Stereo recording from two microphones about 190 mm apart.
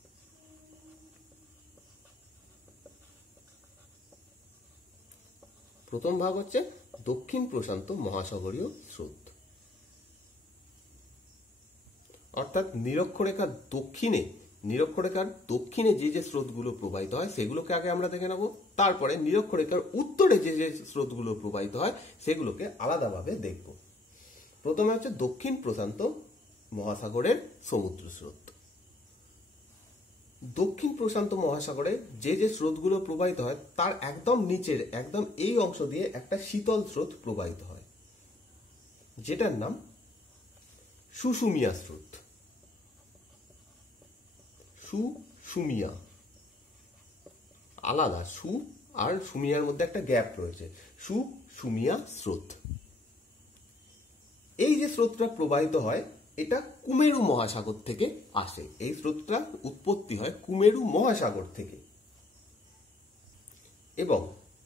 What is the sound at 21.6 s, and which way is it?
Speech, 35° left (ahead or behind).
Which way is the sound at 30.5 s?
40° left (ahead or behind).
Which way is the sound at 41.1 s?
40° left (ahead or behind).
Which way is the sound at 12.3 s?
40° left (ahead or behind).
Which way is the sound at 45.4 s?
45° left (ahead or behind).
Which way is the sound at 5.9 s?
40° left (ahead or behind).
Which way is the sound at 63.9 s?
40° left (ahead or behind).